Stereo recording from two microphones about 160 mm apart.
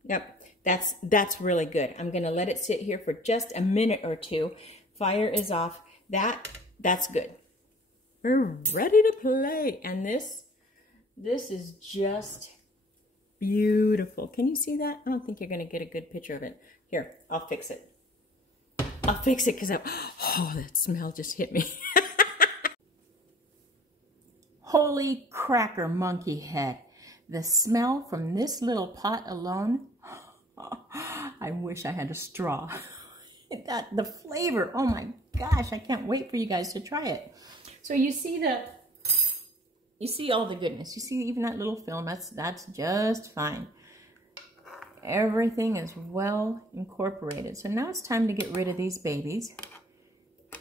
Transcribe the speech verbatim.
Yep, that's, that's really good. I'm going to let it sit here for just a minute or two. Fire is off. That, that's good. We're ready to play. And this, this is just beautiful. Can you see that? I don't think you're going to get a good picture of it. Here, I'll fix it. I'll fix it because I, oh, that smell just hit me. Holy cracker monkey head. The smell from this little pot alone, I wish I had a straw. That, the flavor, oh my gosh, I can't wait for you guys to try it. So you see the, you see all the goodness. You see even that little film, that's, that's just fine. Everything is well incorporated. So now it's time to get rid of these babies.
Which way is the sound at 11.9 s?
50° left (ahead or behind).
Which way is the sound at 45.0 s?
20° right (ahead or behind).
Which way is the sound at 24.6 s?
20° right (ahead or behind).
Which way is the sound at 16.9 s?
55° left (ahead or behind).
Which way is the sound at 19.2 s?
50° left (ahead or behind).